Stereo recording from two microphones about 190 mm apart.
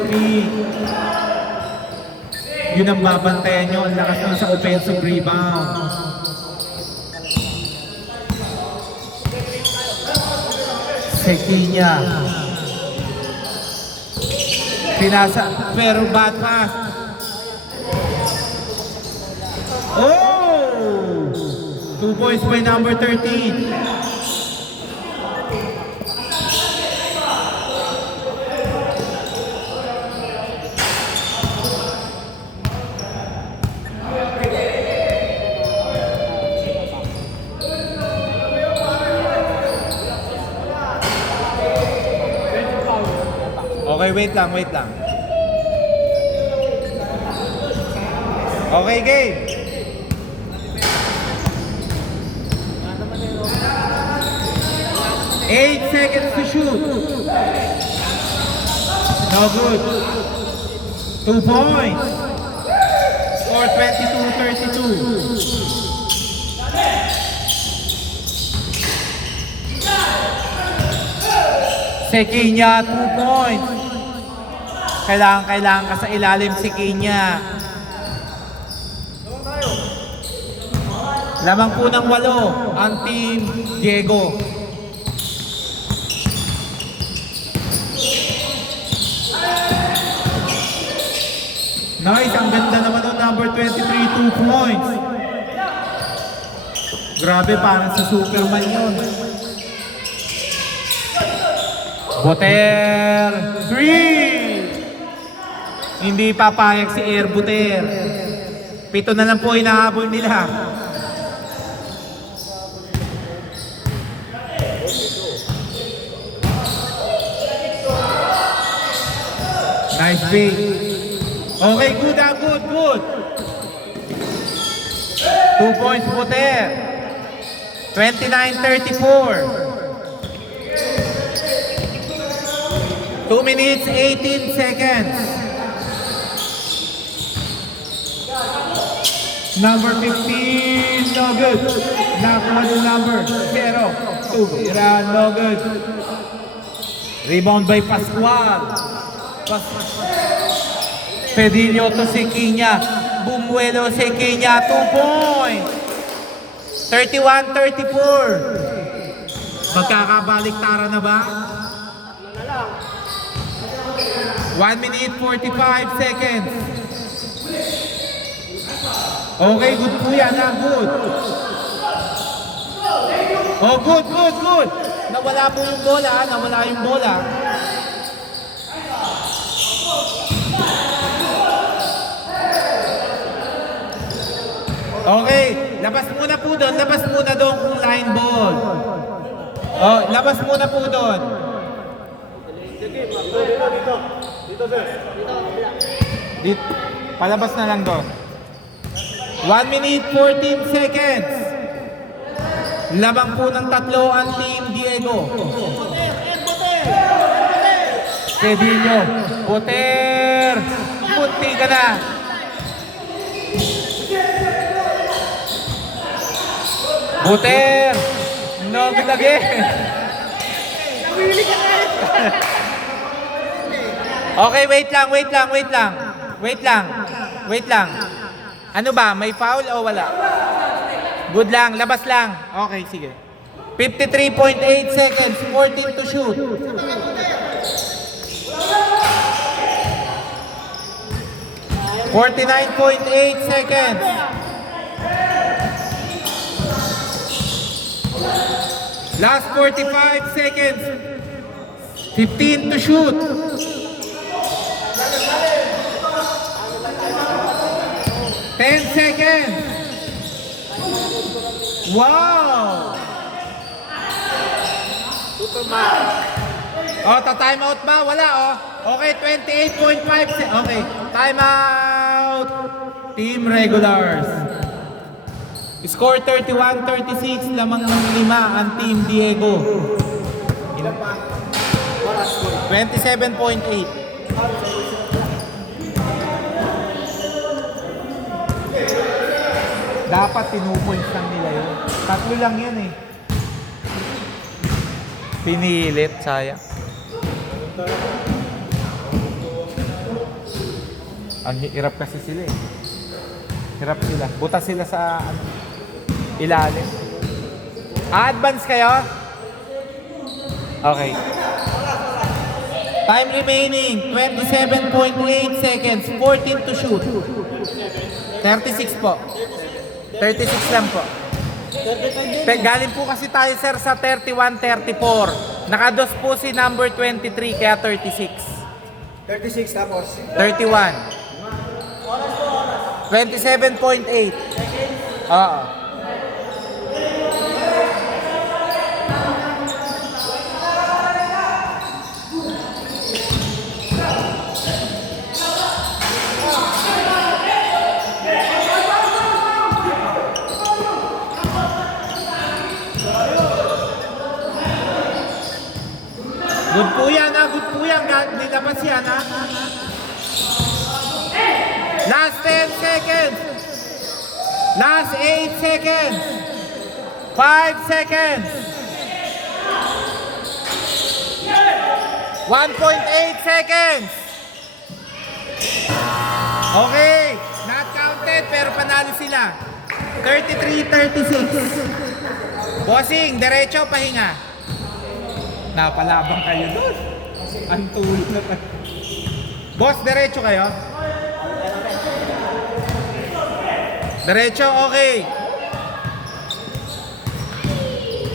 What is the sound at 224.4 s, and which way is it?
A man's voice, 5° right (ahead or behind).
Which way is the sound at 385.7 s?
65° left (ahead or behind).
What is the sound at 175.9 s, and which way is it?
Speech, 25° left (ahead or behind).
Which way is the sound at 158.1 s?
10° left (ahead or behind).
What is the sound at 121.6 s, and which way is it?
Speech, 70° left (ahead or behind).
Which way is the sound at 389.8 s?
65° left (ahead or behind).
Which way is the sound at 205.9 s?
35° right (ahead or behind).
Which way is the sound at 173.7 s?
65° left (ahead or behind).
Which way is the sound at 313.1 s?
25° left (ahead or behind).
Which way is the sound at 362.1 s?
70° left (ahead or behind).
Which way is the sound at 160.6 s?
60° left (ahead or behind).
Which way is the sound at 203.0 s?
45° left (ahead or behind).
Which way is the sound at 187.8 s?
50° left (ahead or behind).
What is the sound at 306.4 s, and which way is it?
A man's voice, 10° left (ahead or behind).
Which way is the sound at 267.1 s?
70° left (ahead or behind).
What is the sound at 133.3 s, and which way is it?
A man's voice, 50° left (ahead or behind).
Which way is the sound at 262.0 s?
70° left (ahead or behind).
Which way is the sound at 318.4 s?
30° left (ahead or behind).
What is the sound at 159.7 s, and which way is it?
Speech, 65° left (ahead or behind).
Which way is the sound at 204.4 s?
25° left (ahead or behind).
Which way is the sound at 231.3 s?
5° right (ahead or behind).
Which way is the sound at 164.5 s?
70° left (ahead or behind).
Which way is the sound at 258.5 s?
70° left (ahead or behind).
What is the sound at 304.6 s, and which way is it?
A man's voice, 10° left (ahead or behind).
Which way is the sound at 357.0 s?
70° left (ahead or behind).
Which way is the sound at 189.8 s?
30° left (ahead or behind).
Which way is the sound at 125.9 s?
5° left (ahead or behind).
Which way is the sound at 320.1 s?
15° left (ahead or behind).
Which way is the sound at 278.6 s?
30° left (ahead or behind).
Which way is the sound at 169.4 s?
70° left (ahead or behind).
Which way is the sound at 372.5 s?
20° right (ahead or behind).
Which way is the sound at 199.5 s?
30° left (ahead or behind).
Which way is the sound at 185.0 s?
50° left (ahead or behind).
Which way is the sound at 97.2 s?
70° left (ahead or behind).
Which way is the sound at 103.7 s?
5° right (ahead or behind).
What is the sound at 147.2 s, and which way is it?
A man's voice, 50° left (ahead or behind).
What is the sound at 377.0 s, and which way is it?
Music, 70° left (ahead or behind).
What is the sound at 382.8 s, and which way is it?
A man's voice, 65° left (ahead or behind).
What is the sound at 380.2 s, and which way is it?
Speech, 65° left (ahead or behind).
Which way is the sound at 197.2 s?
20° right (ahead or behind).